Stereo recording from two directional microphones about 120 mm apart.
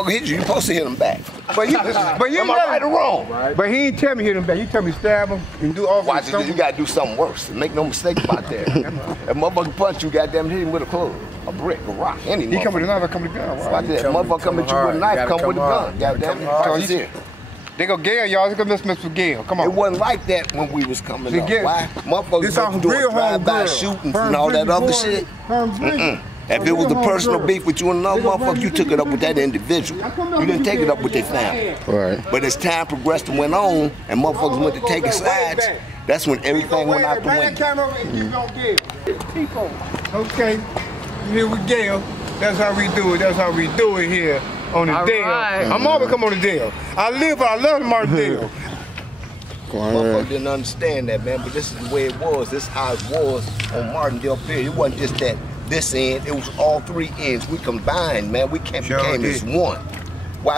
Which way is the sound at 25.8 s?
5° right (ahead or behind).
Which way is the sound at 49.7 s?
Centre (ahead or behind).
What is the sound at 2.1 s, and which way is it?
Speech, 5° left (ahead or behind).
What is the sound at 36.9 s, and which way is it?
A man's voice, 30° right (ahead or behind).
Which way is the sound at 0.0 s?
Centre (ahead or behind).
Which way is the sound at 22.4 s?
20° right (ahead or behind).